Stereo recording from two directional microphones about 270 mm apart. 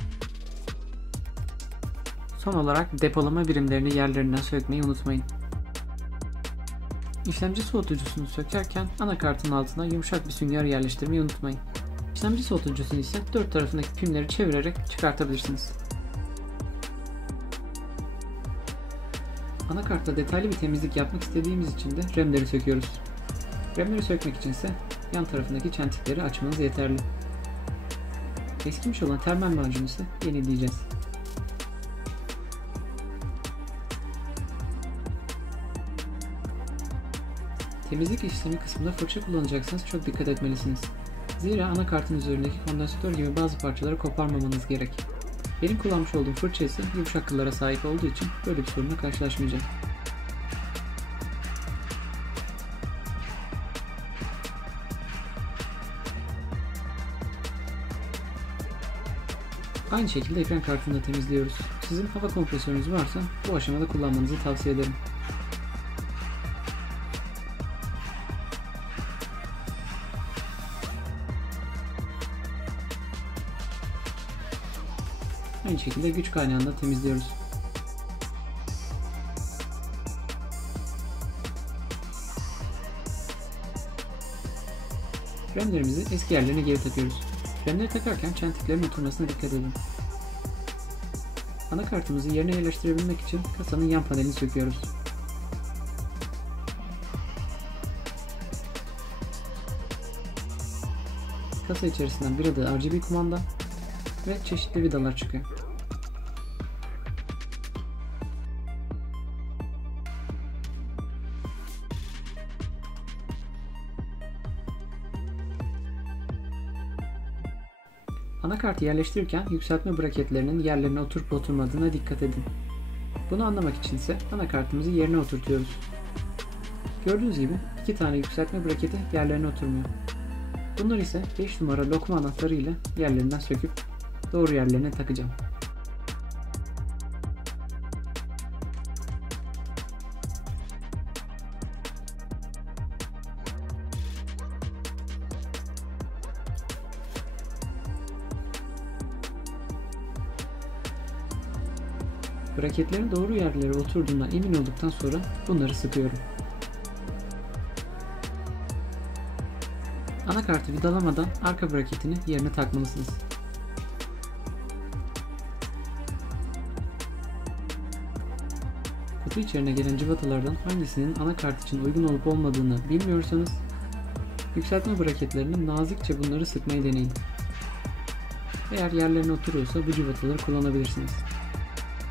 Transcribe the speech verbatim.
Son olarak depolama birimlerini yerlerinden sökmeyi unutmayın. İşlemci soğutucusunu sökerken anakartın altına yumuşak bir sünger yerleştirmeyi unutmayın. İşlemci soğutucusunu ise dört tarafındaki pimleri çevirerek çıkartabilirsiniz. Anakartta detaylı bir temizlik yapmak istediğimiz için de remleri söküyoruz. Remleri sökmek için ise yan tarafındaki çentikleri açmanız yeterli. Eskimiş olan termal macunu ise yenileyeceğiz. Temizlik işlemi kısmında fırça kullanacaksanız çok dikkat etmelisiniz. Zira anakartın üzerindeki kondansatör gibi bazı parçaları koparmamanız gerek. Benim kullanmış olduğum fırça ise yumuşak kıllara sahip olduğu için böyle bir sorunla karşılaşmayacağım. Aynı şekilde ekran kartını da temizliyoruz. Sizin hava kompresörünüz varsa bu aşamada kullanmanızı tavsiye ederim. Aynı şekilde güç kaynağını da temizliyoruz. Remlerimizi eski yerlerine geri takıyoruz. Remleri takarken çentiklerin oturmasına dikkat edin. Anakartımızı yerine yerleştirebilmek için kasanın yan panelini söküyoruz. Kasa içerisinden bir adet R G B kumanda ve çeşitli vidalar çıkıyor. Anakartı yerleştirirken yükseltme braketlerinin yerlerine oturup oturmadığına dikkat edin. Bunu anlamak için ise anakartımızı yerine oturtuyoruz. Gördüğünüz gibi iki tane yükseltme braketi yerlerine oturmuyor. Bunları ise beş numara lokma anahtarı ile yerlerinden söküp doğru yerlerine takacağım. Braketlerin doğru yerlere oturduğundan emin olduktan sonra bunları sıkıyorum. Anakartı vidalamadan arka braketini yerine takmalısınız. Kutu içerine gelen cıvatalardan hangisinin anakart için uygun olup olmadığını bilmiyorsanız yükseltme braketlerini nazikçe bunları sıkmayı deneyin. Eğer yerlerine oturuyorsa bu cıvataları kullanabilirsiniz.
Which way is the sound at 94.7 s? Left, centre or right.
Centre.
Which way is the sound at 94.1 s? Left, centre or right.
Centre.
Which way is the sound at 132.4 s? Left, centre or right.
Centre.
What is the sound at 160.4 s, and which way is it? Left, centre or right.
Speech, centre.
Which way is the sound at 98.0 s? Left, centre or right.
Centre.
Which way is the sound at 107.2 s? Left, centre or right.
Centre.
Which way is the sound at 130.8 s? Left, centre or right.
Centre.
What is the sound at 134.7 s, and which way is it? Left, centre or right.
Speech, centre.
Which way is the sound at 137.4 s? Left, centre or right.
Centre.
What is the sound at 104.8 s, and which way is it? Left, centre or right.
Speech, centre.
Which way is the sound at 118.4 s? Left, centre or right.
Centre.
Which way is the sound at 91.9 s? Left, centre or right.
Centre.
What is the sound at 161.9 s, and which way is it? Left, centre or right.
Speech, centre.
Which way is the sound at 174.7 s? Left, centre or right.
Right.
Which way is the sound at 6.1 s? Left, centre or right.
Centre.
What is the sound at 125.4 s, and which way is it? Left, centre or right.
Music, centre.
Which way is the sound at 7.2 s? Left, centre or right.
Centre.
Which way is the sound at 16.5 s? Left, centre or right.
Centre.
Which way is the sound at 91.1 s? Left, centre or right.
Centre.